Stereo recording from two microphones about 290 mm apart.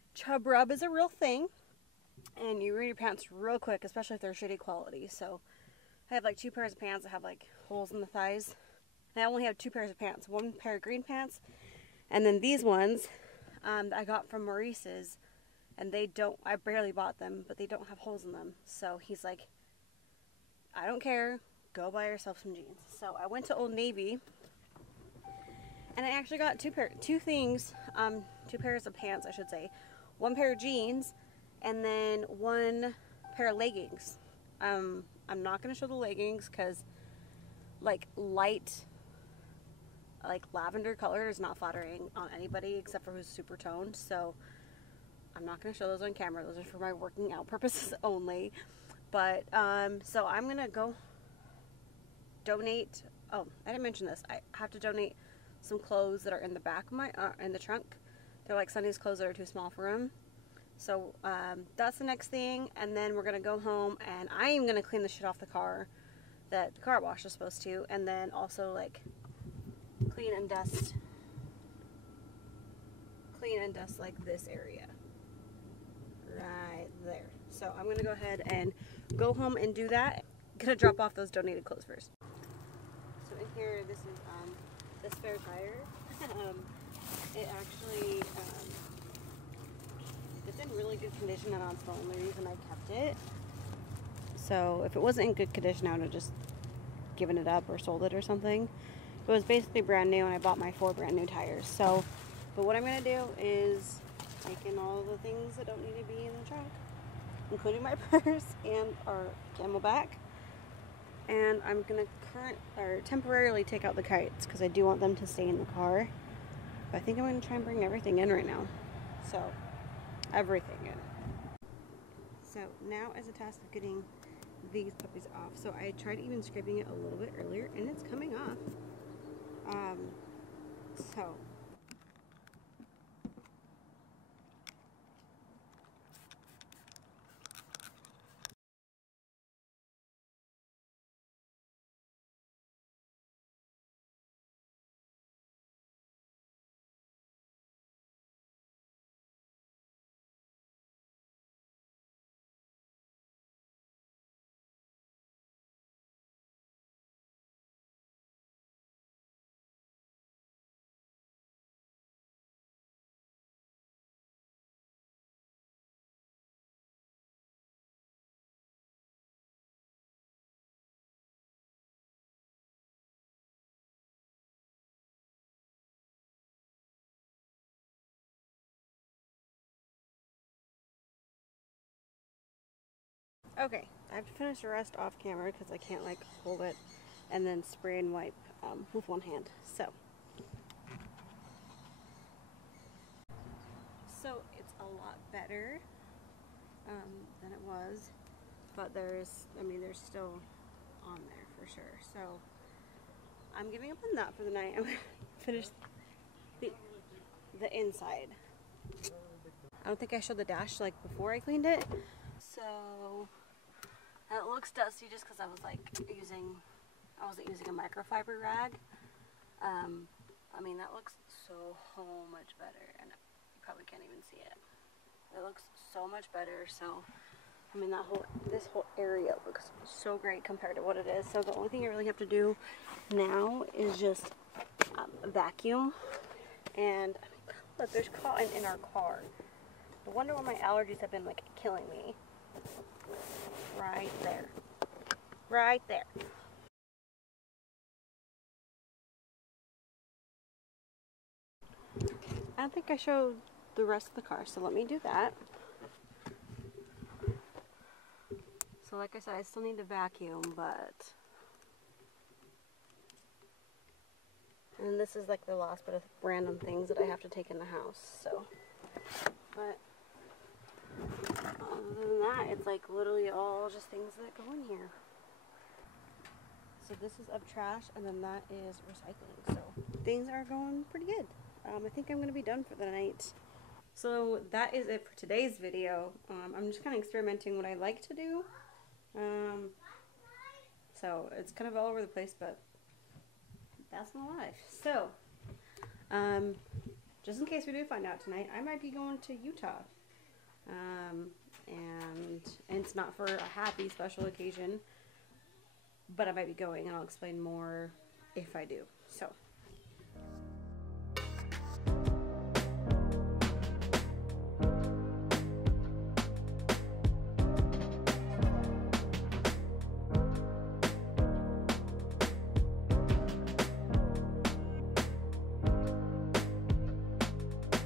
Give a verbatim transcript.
Chub rub is a real thing, and you ruin your pants real quick, especially if they're shitty quality. So I have like two pairs of pants that have like holes in the thighs. And I only have two pairs of pants. One pair of green pants, and then these ones um, that I got from Maurice's, and they don't, I barely bought them, but they don't have holes in them. So he's like, I don't care, go buy yourself some jeans. So I went to Old Navy, and I actually got two pair, two things, um, two pairs of pants, I should say. One pair of jeans, and then one pair of leggings. Um, I'm not going to show the leggings because, like, light, like, lavender color is not flattering on anybody except for who's super toned. So I'm not going to show those on camera. Those are for my working out purposes only. But, um, so I'm going to go donate. Oh, I didn't mention this. I have to donate some clothes that are in the back of my, uh, in the trunk. They're like Sunny's clothes that are too small for him. So, um, that's the next thing. And then we're going to go home, and I am going to clean the shit off the car that the car wash is supposed to. And then also, like, clean and dust. Clean and dust, like, this area. Right there. So, I'm going to go ahead and go home and do that. I'm going to drop off those donated clothes first. So, in here, this is, um, the spare tire. um, it actually, um, it's in really good condition, and that's the only reason I kept it. So if it wasn't in good condition, I would have just given it up or sold it or something. It was basically brand new, and I bought my four brand new tires. So, but what I'm going to do is take in all the things that don't need to be in the trunk, including my purse and our Camelback. And I'm going to current or temporarily take out the kites because I do want them to stay in the car. But I think I'm going to try and bring everything in right now. So, everything in. So, now as a task of getting these puppies off. So, I tried even scraping it a little bit earlier, and it's coming off. Um, so. Okay, I have to finish the rest off camera because I can't like hold it and then spray and wipe um, with one hand. So, so it's a lot better um, than it was, but there's, I mean, there's still on there for sure. So I'm giving up on that for the night. I'm gonna finish the the inside. I don't think I showed the dash like before I cleaned it, so. And it looks dusty just because I was like using, I wasn't using a microfiber rag. Um, I mean, that looks so much better, and you probably can't even see it. It looks so much better. So, I mean, that whole, this whole area looks so great compared to what it is. So the only thing I really have to do now is just um, vacuum. And I mean, look, there's cotton in our car. I wonder why my allergies have been like killing me. Right there. Right there. I don't think I showed the rest of the car, so let me do that. So like I said, I still need to vacuum, but... And this is like the last bit of random things that I have to take in the house, so... But... Other than that, it's like literally all just things that go in here. So this is of trash, and then that is recycling. So things are going pretty good. Um, I think I'm going to be done for the night. So that is it for today's video. Um, I'm just kind of experimenting what I like to do. Um, so it's kind of all over the place, but that's my life. So, um, just in case we do find out tonight, I might be going to Utah. Um, and, and it's not for a happy special occasion, but I might be going, and I'll explain more if I do. So.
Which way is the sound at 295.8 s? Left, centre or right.
Centre.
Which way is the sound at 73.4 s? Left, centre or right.
Centre.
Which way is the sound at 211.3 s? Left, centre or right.
Centre.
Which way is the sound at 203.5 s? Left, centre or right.
Centre.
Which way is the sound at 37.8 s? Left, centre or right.
Centre.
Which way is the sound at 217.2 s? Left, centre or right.
Centre.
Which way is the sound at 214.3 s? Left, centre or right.
Centre.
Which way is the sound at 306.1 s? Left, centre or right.
Centre.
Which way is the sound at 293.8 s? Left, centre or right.
Centre.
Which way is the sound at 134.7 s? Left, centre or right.
Centre.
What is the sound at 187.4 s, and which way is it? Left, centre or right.
Speech, centre.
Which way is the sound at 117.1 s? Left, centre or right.
Centre.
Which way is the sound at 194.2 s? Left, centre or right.
Centre.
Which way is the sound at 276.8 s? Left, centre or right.
Centre.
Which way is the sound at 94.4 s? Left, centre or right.
Centre.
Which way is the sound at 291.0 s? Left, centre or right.
Centre.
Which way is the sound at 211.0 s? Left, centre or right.
Left.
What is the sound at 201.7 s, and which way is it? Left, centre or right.
Speech, centre.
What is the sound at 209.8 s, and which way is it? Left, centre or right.
Speech, centre.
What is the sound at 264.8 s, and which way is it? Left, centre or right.
Speech, centre.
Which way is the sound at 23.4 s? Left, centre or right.
Centre.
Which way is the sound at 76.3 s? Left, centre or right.
Centre.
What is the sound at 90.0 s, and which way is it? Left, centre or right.
Speech, centre.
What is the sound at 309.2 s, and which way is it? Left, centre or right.
Speech, centre.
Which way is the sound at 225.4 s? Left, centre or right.
Centre.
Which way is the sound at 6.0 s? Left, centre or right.
Centre.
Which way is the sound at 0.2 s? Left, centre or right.
Centre.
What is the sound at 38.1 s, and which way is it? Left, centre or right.
Speech, left.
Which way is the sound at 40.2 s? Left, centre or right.
Centre.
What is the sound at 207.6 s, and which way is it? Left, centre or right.
Speech, centre.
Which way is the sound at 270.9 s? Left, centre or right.
Centre.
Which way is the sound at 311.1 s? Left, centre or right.
Centre.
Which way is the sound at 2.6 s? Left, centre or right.
Centre.